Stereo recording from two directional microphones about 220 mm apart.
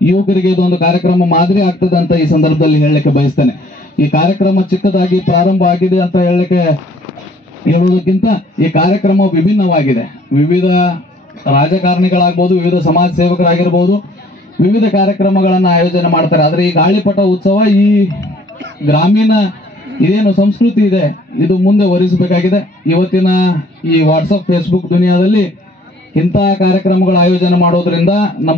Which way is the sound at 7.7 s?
40° left (ahead or behind).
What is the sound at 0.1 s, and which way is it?
A man's voice, 40° left (ahead or behind).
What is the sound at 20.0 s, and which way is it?
A man's voice, 45° left (ahead or behind).